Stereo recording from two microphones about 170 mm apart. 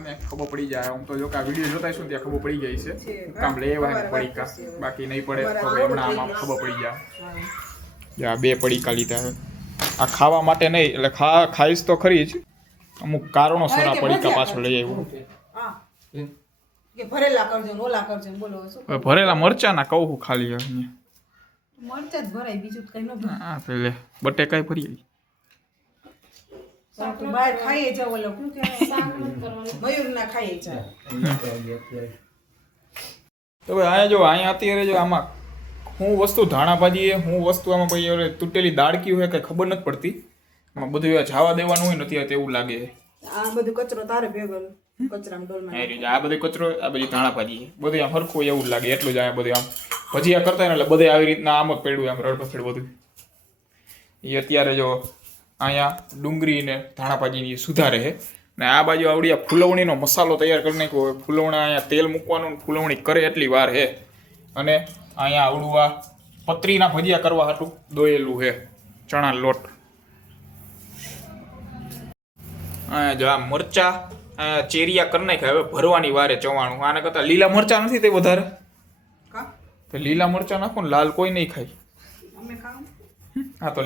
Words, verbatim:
ખબર પડી જાય આમ તો જો કે આ વિડીયો જોતા શું ત્યાં ખબર પડી જાય છે કામ લેવા પડીકા બાકી નહીં પડે તો હમણાં આમાં ખબર પડી જાય બે પડીકા લીધા આ ખાવા માટે નહીં એટલે ખા ખાઈશ તો ખરી જ અમુક કારણો સરા પડીકા પાછળ લઈ આવ્યો કે ભરેલા કરજો ઓલા કરજો બોલો શું ભરેલા મરચા ના કહું ખાલી મરચા જ ભરાય બીજું કઈ ન ભરાય હા પેલે બટેકાય ભરી આવી તો બહાર ખાઈએ જાવ ઓલો શું કે મયુર ના ખાઈએ જાવ તો ભાઈ આયા જો આયા અત્યારે જો આમાં હું વસ્તુ ધાણા ભાજી હું વસ્તુ આમાં ભાઈ તૂટેલી દાળકી હોય કઈ ખબર નથી પડતી આમાં બધું જાવા દેવાનું હોય નથી તેવું લાગે આ બધું કચરો તારે ભેગો કચરામાં ડોલમાં આ બધો કચરો આ બધી ધાણા ભાજી બધું આમ હરખું એવું લાગે એટલું જ આયા બધું આમ ભજીયા કરતા ને એટલે બધે આવી રીતના આમ જ પડ્યું આમ રડપફેડ બધું એ અત્યારે જો અહીંયા ડુંગળી ને ધાણા ભાજીની સુધારે છે ને આ બાજુ આવડી આ ફૂલવણીનો મસાલો તૈયાર કરી નાખ્યો હોય ફૂલવણા અહીંયા તેલ મૂકવાનું ફૂલવણી કરે એટલી વાર છે અને અહીંયા આવડું આ પતરીના ભજીયા કરવા હાટું દોયેલું છે ચણા લોટ અહીંયા જો આ મરચા ચેરિયા કરી નાખ્યા હવે ભરવાની વારે ચવાણું આના કરતાં લીલા મરચા નથી તે વધારે તો લીલા મરચા નાખો ને લાલ કોઈ નહીં ખાય હા તો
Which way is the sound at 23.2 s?
Centre (ahead or behind).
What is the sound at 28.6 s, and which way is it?
A man's voice, 5° left (ahead or behind).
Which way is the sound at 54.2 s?
15° left (ahead or behind).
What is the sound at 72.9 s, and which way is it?
Speech, centre (ahead or behind).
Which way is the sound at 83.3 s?
10° left (ahead or behind).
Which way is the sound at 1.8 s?
5° left (ahead or behind).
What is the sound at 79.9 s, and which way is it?
Speech, 5° left (ahead or behind).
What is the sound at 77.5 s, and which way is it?
Speech, 25° left (ahead or behind).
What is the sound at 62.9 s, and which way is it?
Speech, centre (ahead or behind).